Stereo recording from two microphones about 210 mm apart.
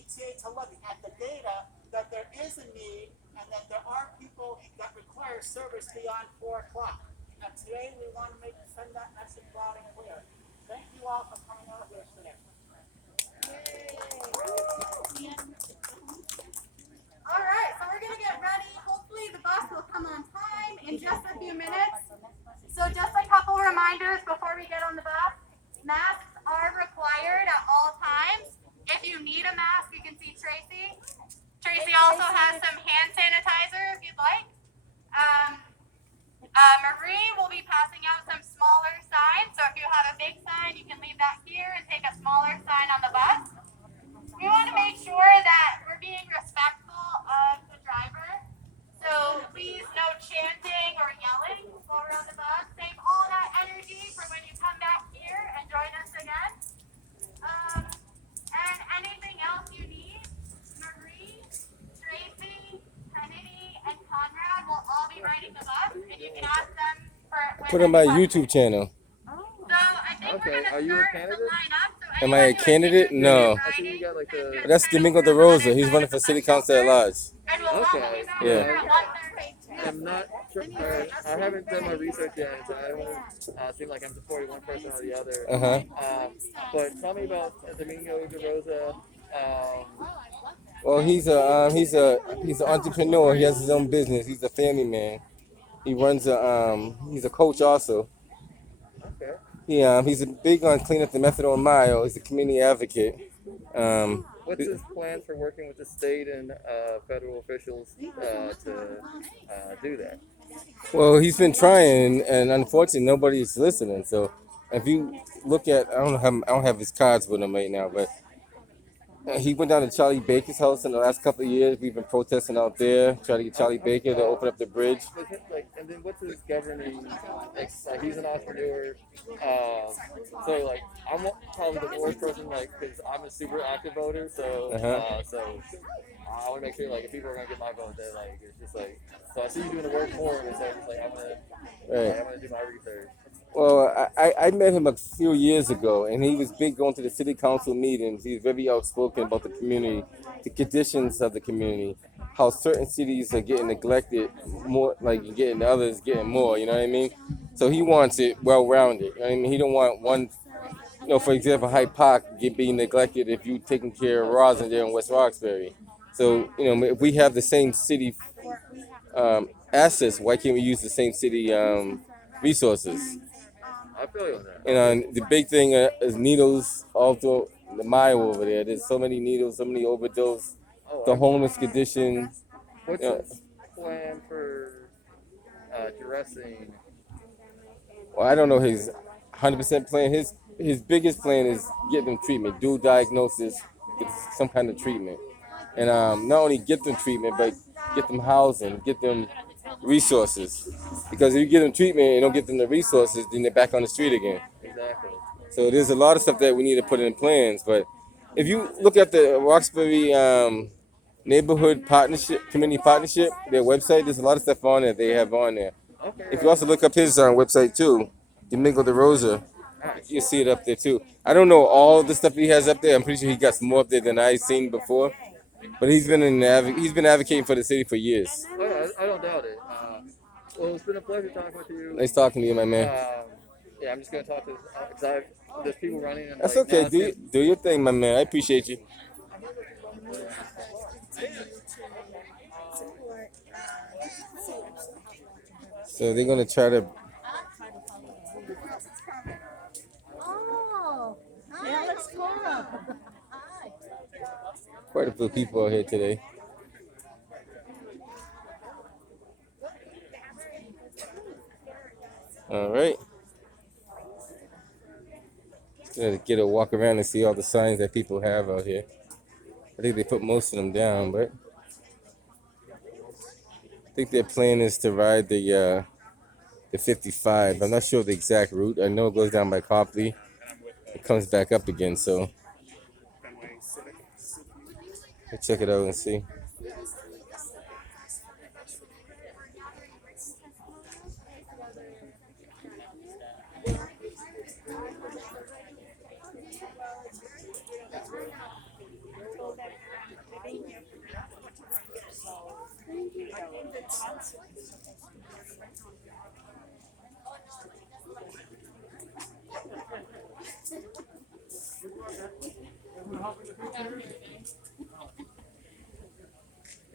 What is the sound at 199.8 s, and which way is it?
Speech, centre (ahead or behind).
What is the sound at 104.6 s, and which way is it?
Speech, 45° left (ahead or behind).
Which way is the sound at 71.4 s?
45° right (ahead or behind).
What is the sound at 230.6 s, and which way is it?
Speech, 50° left (ahead or behind).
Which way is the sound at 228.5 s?
50° left (ahead or behind).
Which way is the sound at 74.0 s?
45° left (ahead or behind).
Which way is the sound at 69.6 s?
50° right (ahead or behind).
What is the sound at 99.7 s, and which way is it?
Speech, 10° left (ahead or behind).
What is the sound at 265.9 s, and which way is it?
Speech, 5° right (ahead or behind).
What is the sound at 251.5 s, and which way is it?
Chatter, 60° right (ahead or behind).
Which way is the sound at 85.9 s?
45° left (ahead or behind).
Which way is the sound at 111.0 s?
10° left (ahead or behind).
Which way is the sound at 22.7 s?
15° left (ahead or behind).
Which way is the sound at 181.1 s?
10° left (ahead or behind).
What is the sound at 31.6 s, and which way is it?
A woman's voice, 55° right (ahead or behind).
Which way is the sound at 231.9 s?
5° left (ahead or behind).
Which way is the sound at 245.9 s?
20° right (ahead or behind).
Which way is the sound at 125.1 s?
40° left (ahead or behind).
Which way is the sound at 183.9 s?
45° left (ahead or behind).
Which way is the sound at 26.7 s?
55° right (ahead or behind).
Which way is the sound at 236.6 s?
5° left (ahead or behind).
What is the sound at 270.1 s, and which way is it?
Speech, 30° right (ahead or behind).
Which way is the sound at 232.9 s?
50° left (ahead or behind).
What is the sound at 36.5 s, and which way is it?
A woman's voice, 45° right (ahead or behind).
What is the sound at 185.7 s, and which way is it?
Speech, 45° left (ahead or behind).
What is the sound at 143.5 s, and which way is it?
Speech, 10° left (ahead or behind).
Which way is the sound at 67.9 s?
20° left (ahead or behind).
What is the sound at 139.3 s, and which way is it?
Speech, 35° left (ahead or behind).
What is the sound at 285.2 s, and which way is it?
Speech, 10° right (ahead or behind).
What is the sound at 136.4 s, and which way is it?
Speech, 30° left (ahead or behind).